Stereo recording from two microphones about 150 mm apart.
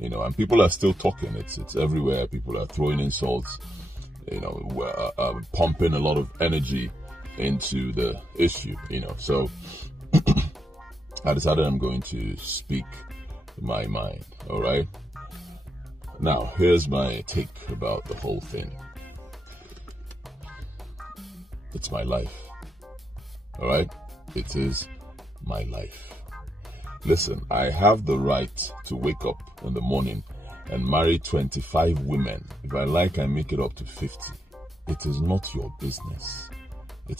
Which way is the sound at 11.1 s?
15° right (ahead or behind).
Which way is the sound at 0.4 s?
10° right (ahead or behind).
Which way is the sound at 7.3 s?
10° right (ahead or behind).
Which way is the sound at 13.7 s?
15° right (ahead or behind).